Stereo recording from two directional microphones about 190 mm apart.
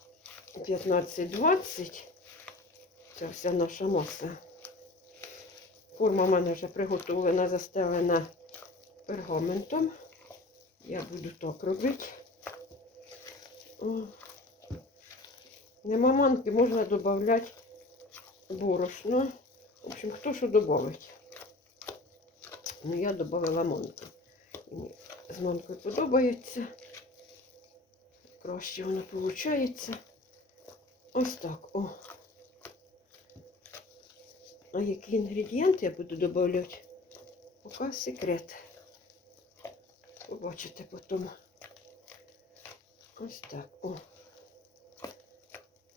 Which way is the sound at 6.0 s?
45° left (ahead or behind).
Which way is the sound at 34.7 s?
45° left (ahead or behind).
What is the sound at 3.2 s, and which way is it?
Speech, 40° left (ahead or behind).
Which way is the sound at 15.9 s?
45° left (ahead or behind).